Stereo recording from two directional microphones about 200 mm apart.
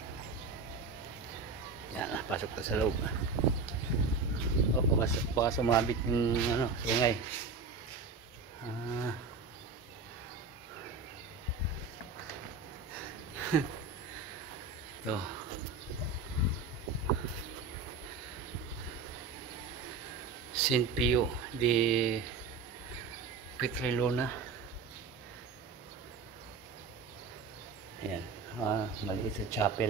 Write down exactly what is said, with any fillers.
Yan, pasok na sa loob. O, baka, baka sumabit yung ano, sungay. Ah. Ito. Saint Pio de Petrelona. Ayan, ah, maliit sa chapel.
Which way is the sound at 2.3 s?
5° left (ahead or behind).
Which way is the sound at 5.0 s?
15° left (ahead or behind).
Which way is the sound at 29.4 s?
15° left (ahead or behind).